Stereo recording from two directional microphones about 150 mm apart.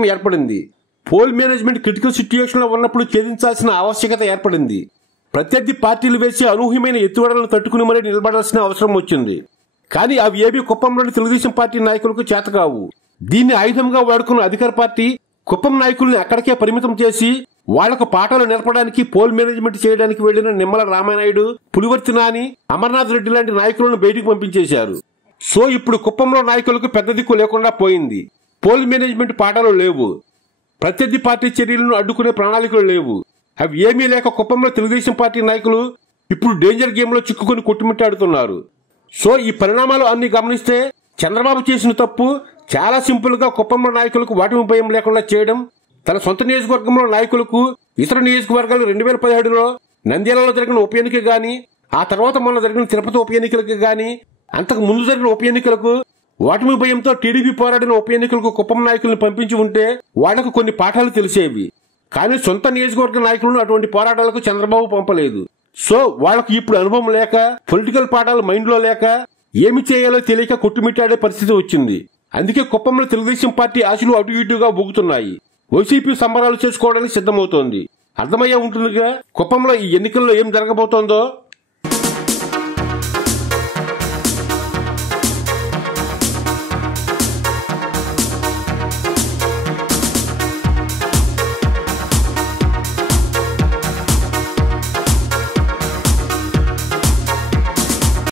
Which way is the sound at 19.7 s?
45° left (ahead or behind).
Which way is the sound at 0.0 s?
40° left (ahead or behind).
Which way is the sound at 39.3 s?
40° left (ahead or behind).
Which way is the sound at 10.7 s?
30° left (ahead or behind).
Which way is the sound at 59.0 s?
45° left (ahead or behind).